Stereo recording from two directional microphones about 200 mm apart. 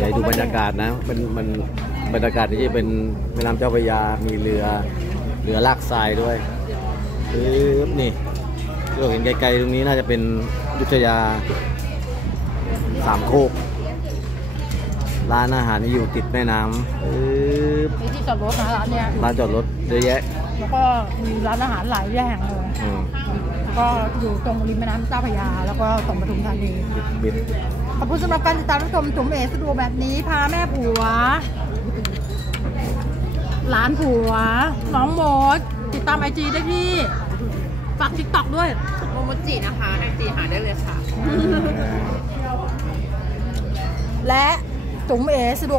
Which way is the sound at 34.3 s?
Centre (ahead or behind).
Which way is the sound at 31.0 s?
Centre (ahead or behind).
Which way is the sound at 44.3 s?
10° right (ahead or behind).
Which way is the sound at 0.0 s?
5° left (ahead or behind).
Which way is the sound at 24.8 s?
15° right (ahead or behind).